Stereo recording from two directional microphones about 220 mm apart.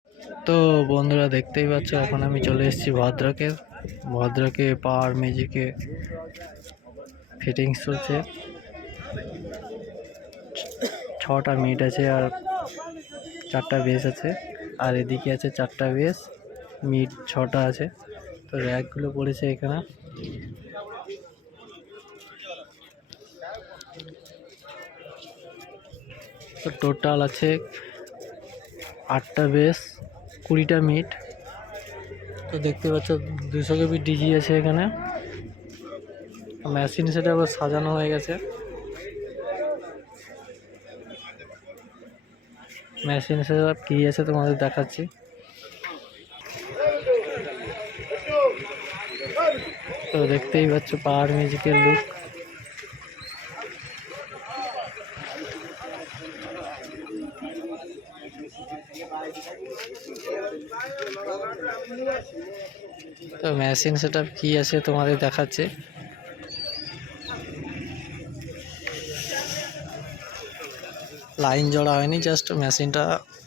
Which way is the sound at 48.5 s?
50° right (ahead or behind).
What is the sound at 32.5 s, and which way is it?
Speech, 35° right (ahead or behind).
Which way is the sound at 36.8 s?
5° left (ahead or behind).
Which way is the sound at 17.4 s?
15° left (ahead or behind).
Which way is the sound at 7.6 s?
15° left (ahead or behind).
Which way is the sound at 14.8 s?
5° left (ahead or behind).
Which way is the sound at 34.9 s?
25° left (ahead or behind).